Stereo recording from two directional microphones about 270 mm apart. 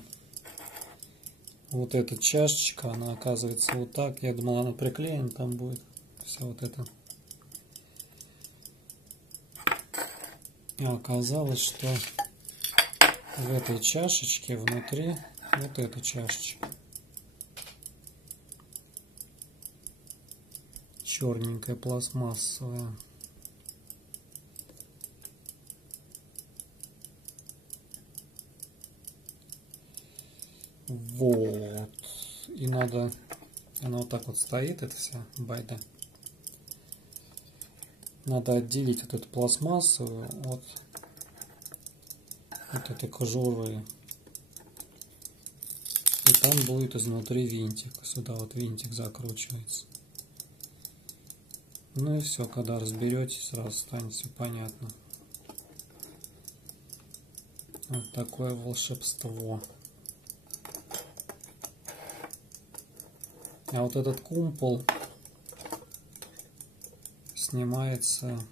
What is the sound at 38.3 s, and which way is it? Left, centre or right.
Speech, centre.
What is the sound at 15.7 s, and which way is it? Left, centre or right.
Speech, centre.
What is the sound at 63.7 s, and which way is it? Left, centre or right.
Speech, centre.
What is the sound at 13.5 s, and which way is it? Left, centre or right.
Speech, right.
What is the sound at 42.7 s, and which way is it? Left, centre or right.
Speech, right.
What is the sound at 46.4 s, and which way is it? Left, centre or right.
Speech, centre.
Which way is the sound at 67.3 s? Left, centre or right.
Centre.